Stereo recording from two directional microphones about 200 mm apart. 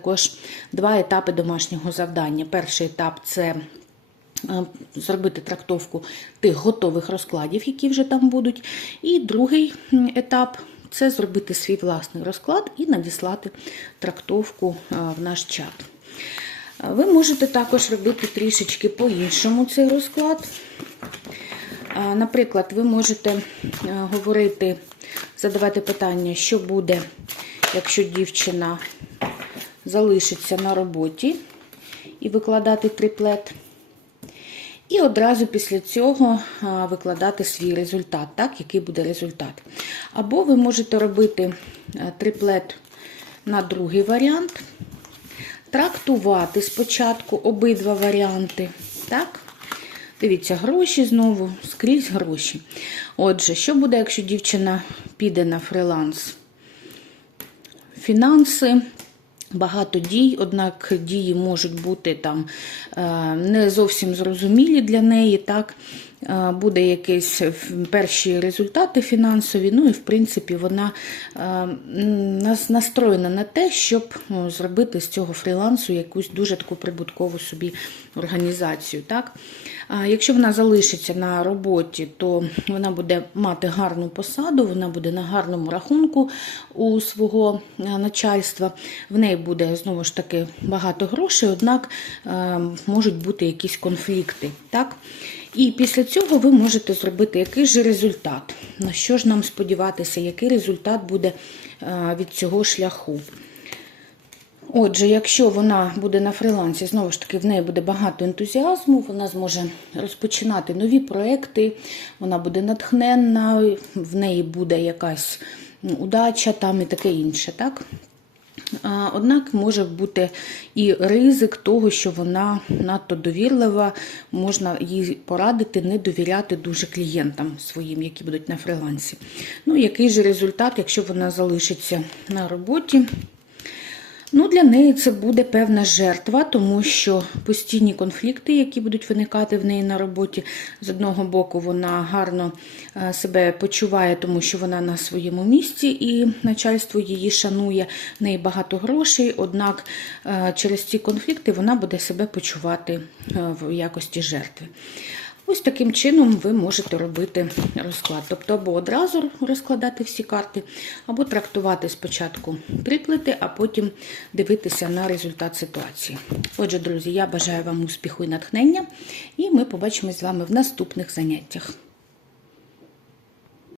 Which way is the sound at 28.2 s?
40° left (ahead or behind).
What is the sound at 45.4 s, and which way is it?
Speech, 40° left (ahead or behind).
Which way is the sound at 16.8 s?
40° left (ahead or behind).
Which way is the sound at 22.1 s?
40° left (ahead or behind).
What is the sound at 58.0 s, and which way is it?
Speech, 45° left (ahead or behind).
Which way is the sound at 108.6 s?
30° left (ahead or behind).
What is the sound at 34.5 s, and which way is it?
Speech, 40° left (ahead or behind).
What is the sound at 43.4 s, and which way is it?
Speech, 40° left (ahead or behind).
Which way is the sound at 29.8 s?
40° left (ahead or behind).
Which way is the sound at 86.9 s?
30° left (ahead or behind).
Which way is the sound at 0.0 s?
35° left (ahead or behind).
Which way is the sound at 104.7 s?
45° left (ahead or behind).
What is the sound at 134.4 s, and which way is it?
A woman's voice, 45° left (ahead or behind).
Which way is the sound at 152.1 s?
40° left (ahead or behind).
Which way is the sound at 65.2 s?
45° left (ahead or behind).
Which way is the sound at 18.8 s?
45° left (ahead or behind).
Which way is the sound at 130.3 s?
40° left (ahead or behind).